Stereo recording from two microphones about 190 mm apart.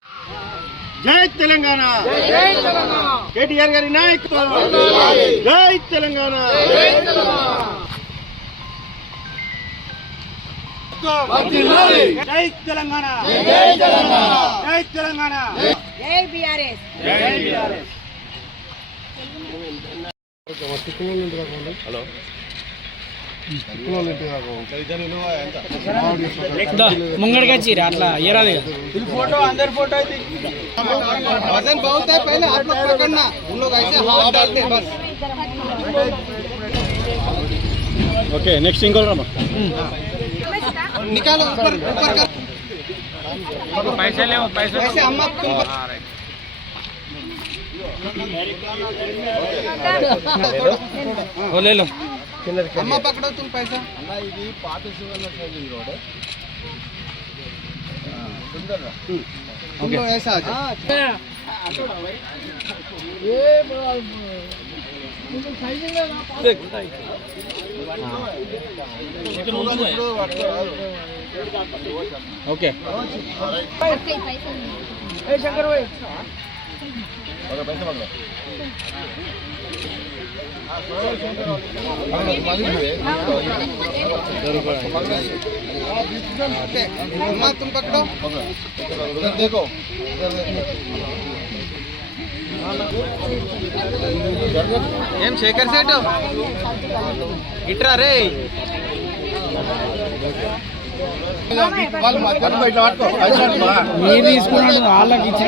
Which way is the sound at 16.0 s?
50° right (ahead or behind).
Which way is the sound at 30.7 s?
55° right (ahead or behind).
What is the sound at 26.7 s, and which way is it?
Speech, 45° right (ahead or behind).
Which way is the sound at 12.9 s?
30° left (ahead or behind).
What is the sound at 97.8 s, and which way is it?
Speech, 25° right (ahead or behind).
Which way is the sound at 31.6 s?
35° right (ahead or behind).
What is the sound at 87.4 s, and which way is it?
Speech, 55° right (ahead or behind).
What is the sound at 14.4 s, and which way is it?
A man's voice, 20° left (ahead or behind).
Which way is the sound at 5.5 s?
40° right (ahead or behind).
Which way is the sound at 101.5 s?
50° right (ahead or behind).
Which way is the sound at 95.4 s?
25° right (ahead or behind).